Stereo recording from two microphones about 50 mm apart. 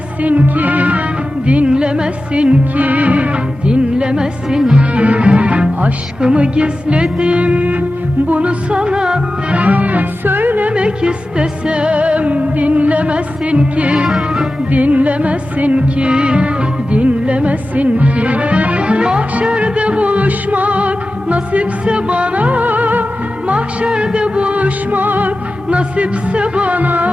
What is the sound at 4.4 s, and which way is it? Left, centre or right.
Music, centre.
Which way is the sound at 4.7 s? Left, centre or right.
Right.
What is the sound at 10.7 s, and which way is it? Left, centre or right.
Music, right.